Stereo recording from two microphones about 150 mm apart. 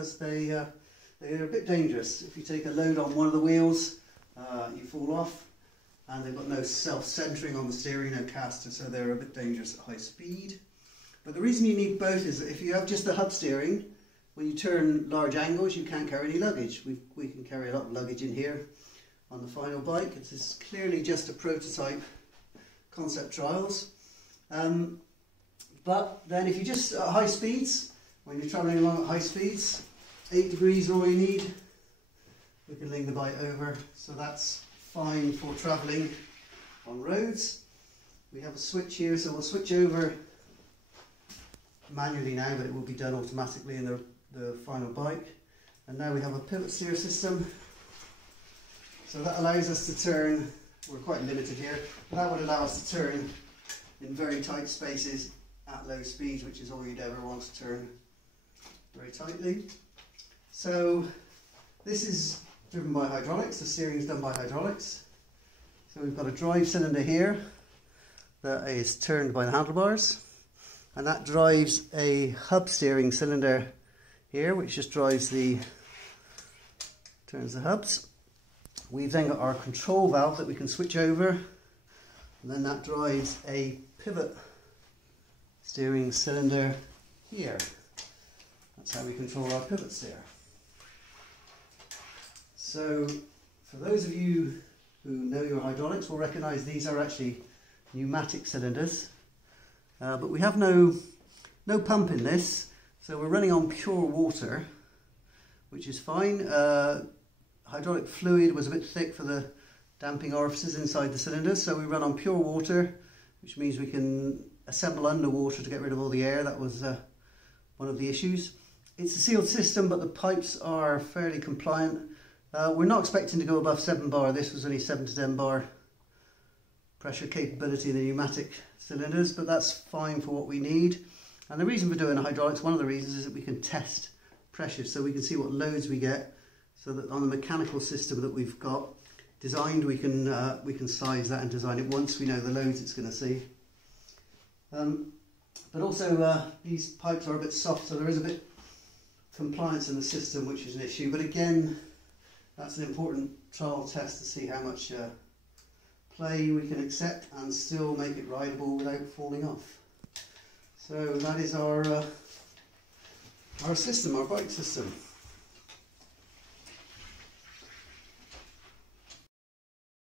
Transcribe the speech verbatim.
They, uh, they're a bit dangerous. If you take a load on one of the wheels, uh, you fall off, and they've got no self-centering on the steering, no caster, so they're a bit dangerous at high speed. But the reason you need both is that if you have just the hub steering, when you turn large angles, you can't carry any luggage. We, we can carry a lot of luggage in here on the final bike. This is clearly just a prototype concept trials. Um, but then if you just, at high speeds, when you're travelling along at high speeds, eight degrees is all you need. We can lean the bike over, so that's fine for travelling on roads. We have a switch here, so we'll switch over manually now, but it will be done automatically in the, the final bike. And now we have a pivot steer system, so that allows us to turn, we're quite limited here, but that would allow us to turn in very tight spaces at low speeds, which is all you'd ever want to turn very tightly. So this is driven by hydraulics, the steering is done by hydraulics. So we've got a drive cylinder here that is turned by the handlebars, and that drives a hub steering cylinder here, which just drives the, turns the hubs. We've then got our control valve that we can switch over, and then that drives a pivot steering cylinder here. That's how we control our pivot steer. So for those of you who know your hydraulics will recognise these are actually pneumatic cylinders, uh, but we have no, no pump in this, so we're running on pure water, which is fine. Uh, hydraulic fluid was a bit thick for the damping orifices inside the cylinders, so we run on pure water, which means we can assemble underwater to get rid of all the air. That was uh, one of the issues. It's a sealed system, but the pipes are fairly compliant. Uh, we're not expecting to go above seven bar. This was only seven to ten bar pressure capability in the pneumatic cylinders, but that's fine for what we need. And the reason for doing hydraulics, one of the reasons, is that we can test pressure, so we can see what loads we get, so that on the mechanical system that we've got designed, we can uh, we can size that and design it once we know the loads it's going to see. Um, but also uh, these pipes are a bit soft, so there is a bit compliance in the system, which is an issue. But again, that's an important trial test to see how much uh, play we can accept and still make it rideable without falling off. So that is our uh, our system, our bike system.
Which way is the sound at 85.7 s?
20° right (ahead or behind).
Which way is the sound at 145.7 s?
10° right (ahead or behind).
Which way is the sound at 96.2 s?
5° right (ahead or behind).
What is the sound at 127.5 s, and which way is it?
Speech, 15° right (ahead or behind).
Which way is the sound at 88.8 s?
35° right (ahead or behind).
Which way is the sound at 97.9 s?
5° right (ahead or behind).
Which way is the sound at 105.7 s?
10° right (ahead or behind).